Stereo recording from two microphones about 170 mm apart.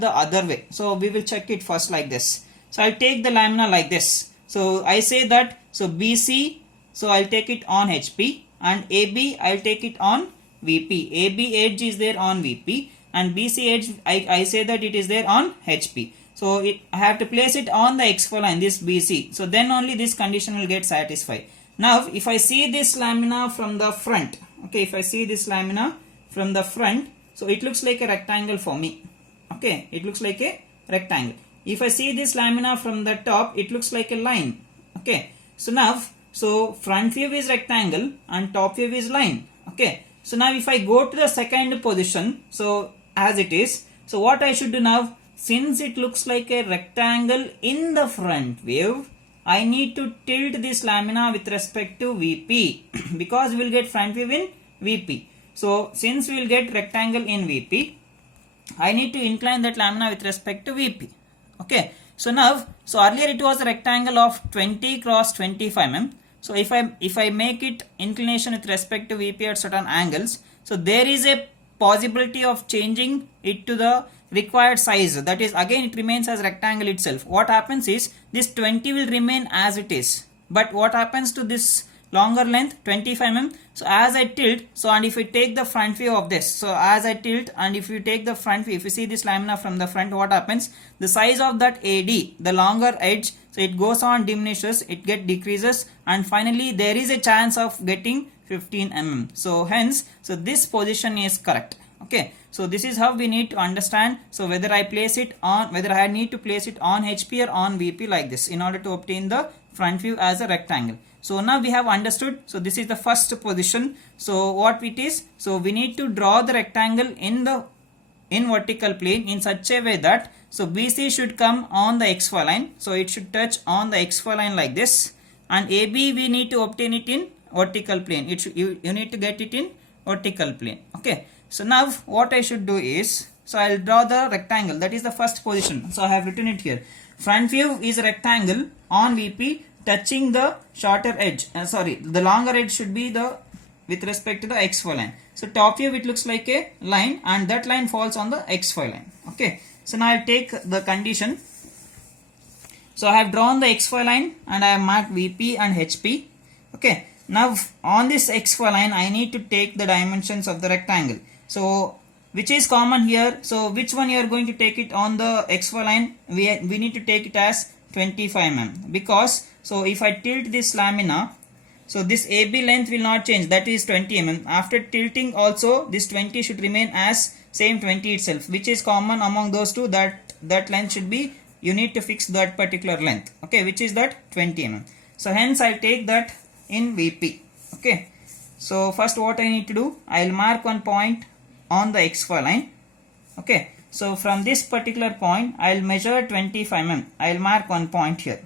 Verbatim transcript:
the other way. So we will check it first like this. So I'll take the lamina like this. So I say that, so B C, so I'll take it on H P, and A B I'll take it on V P. A B edge is there on V P, and B C edge I, I say that it is there on H P. So it, I have to place it on the X four line, this B C. So then only this condition will get satisfied. Now if I see this lamina from the front, okay, if I see this lamina from the front, so it looks like a rectangle for me. Okay, it looks like a rectangle. If I see this lamina from the top, it looks like a line. Okay, so now, so front view is rectangle and top view is line. Okay, so now if I go to the second position, so as it is, so what I should do now, since it looks like a rectangle in the front view, I need to tilt this lamina with respect to V P because we will get front view in V P. So since we will get rectangle in V P, I need to incline that lamina with respect to V P. Okay, so now, so earlier it was a rectangle of twenty cross twenty-five millimeters. So if I if I make it inclination with respect to V P at certain angles, so there is a possibility of changing it to the required size. That is, again it remains as rectangle itself. What happens is this twenty will remain as it is. But what happens to this longer length, twenty-five millimeters? So as I tilt, so and if you take the front view of this, so as I tilt and if you take the front view, if you see this lamina from the front, what happens? The size of that A D, the longer edge, so it goes on diminishes, it get decreases, and finally there is a chance of getting fifteen millimeters. So hence, so this position is correct. Okay, so this is how we need to understand. So whether I place it on, whether I need to place it on H P or on V P like this in order to obtain the front view as a rectangle. So now we have understood. So this is the first position. So what it is? So we need to draw the rectangle in the in vertical plane in such a way that, so B C should come on the X four line. So it should touch on the X four line like this, and A B we need to obtain it in vertical plane. It should, you, you need to get it in vertical plane. Okay. So now what I should do is, so I will draw the rectangle. That is the first position. So I have written it here. Front view is a rectangle on V P touching the shorter edge. Uh, sorry, the longer edge should be the with respect to the X four line. So top view it looks like a line, and that line falls on the X four line. Okay. So now I will take the condition. So I have drawn the X four line and I have marked V P and H P. Okay. Now on this X four line I need to take the dimensions of the rectangle. So which is common here? So which one you are going to take it on the X four line? We, we need to take it as twenty-five millimeters, because so if I tilt this lamina, so this A B length will not change, that is twenty millimeters. After tilting also this twenty should remain as same twenty itself, which is common among those two, that that length should be, you need to fix that particular length. Okay, which is that twenty millimeters. So hence I take that in V P. Okay, so first what I need to do, I will mark one point on the X four line. Okay, so from this particular point I will measure twenty-five millimeters. I will mark one point here.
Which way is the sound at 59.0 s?
70° left (ahead or behind).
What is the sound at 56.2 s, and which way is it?
Speech, 65° left (ahead or behind).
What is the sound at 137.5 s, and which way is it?
Speech, 60° left (ahead or behind).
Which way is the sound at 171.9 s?
60° left (ahead or behind).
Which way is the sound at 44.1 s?
65° left (ahead or behind).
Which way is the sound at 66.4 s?
80° left.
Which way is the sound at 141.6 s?
30° left (ahead or behind).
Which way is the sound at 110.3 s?
75° left (ahead or behind).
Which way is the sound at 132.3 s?
90° left.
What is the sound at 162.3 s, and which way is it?
Speech, 20° left (ahead or behind).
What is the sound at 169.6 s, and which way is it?
Speech, 55° left (ahead or behind).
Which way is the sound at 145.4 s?
25° left (ahead or behind).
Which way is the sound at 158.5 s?
20° left (ahead or behind).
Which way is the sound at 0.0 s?
50° left (ahead or behind).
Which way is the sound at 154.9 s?
20° left (ahead or behind).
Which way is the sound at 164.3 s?
60° left (ahead or behind).